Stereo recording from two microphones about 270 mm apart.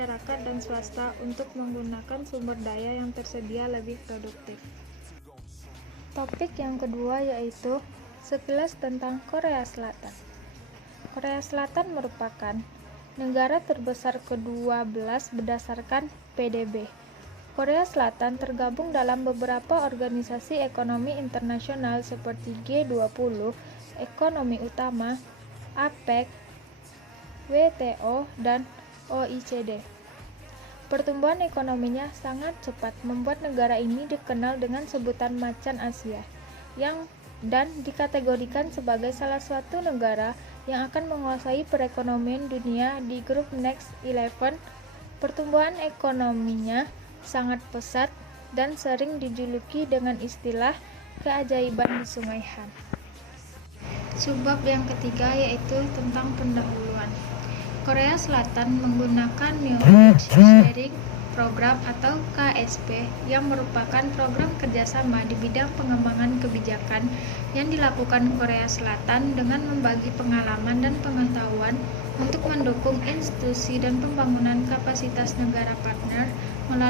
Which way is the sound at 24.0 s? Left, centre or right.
Right.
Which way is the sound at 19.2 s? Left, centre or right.
Right.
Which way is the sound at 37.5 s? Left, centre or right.
Right.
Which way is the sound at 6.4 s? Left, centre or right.
Right.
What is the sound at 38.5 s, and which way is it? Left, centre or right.
A woman's voice, right.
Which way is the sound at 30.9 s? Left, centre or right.
Right.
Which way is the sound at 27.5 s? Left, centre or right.
Right.